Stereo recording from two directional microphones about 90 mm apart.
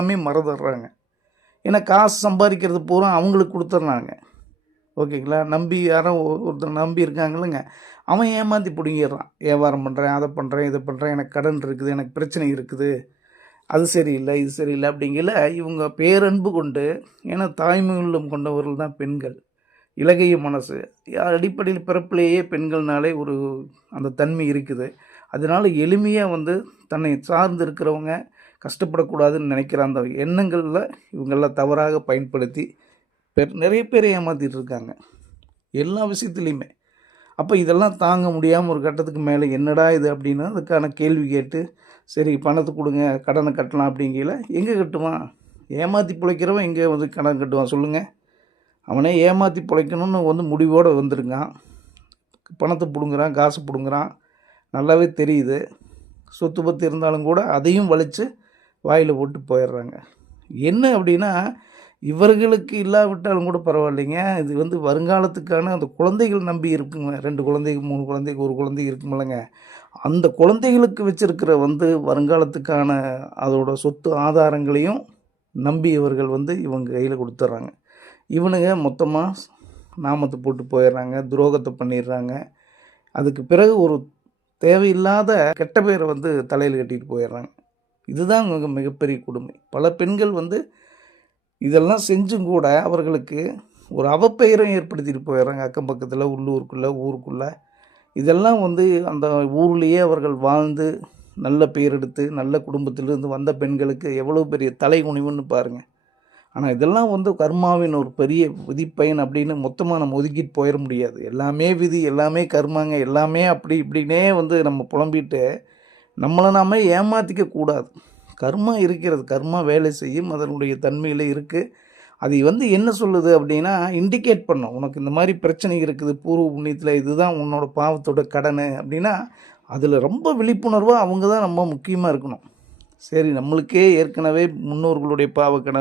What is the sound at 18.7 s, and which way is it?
Speech, 25° right (ahead or behind).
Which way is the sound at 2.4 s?
50° right (ahead or behind).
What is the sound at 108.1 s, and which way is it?
Speech, 60° right (ahead or behind).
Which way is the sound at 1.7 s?
45° right (ahead or behind).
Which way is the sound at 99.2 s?
65° right (ahead or behind).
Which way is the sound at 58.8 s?
50° right (ahead or behind).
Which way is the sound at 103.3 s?
40° right (ahead or behind).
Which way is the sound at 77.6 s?
35° right (ahead or behind).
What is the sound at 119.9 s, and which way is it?
Speech, 40° right (ahead or behind).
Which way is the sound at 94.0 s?
70° right (ahead or behind).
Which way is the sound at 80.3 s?
40° right (ahead or behind).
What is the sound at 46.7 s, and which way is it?
Speech, 50° right (ahead or behind).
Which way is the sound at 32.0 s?
50° right (ahead or behind).